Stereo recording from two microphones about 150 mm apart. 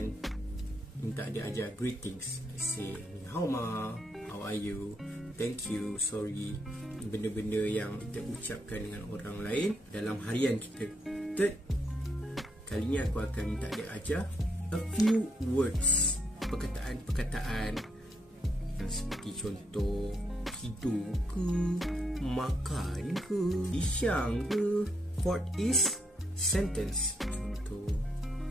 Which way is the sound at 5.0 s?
Centre (ahead or behind).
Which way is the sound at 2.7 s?
15° left (ahead or behind).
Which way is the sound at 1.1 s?
15° left (ahead or behind).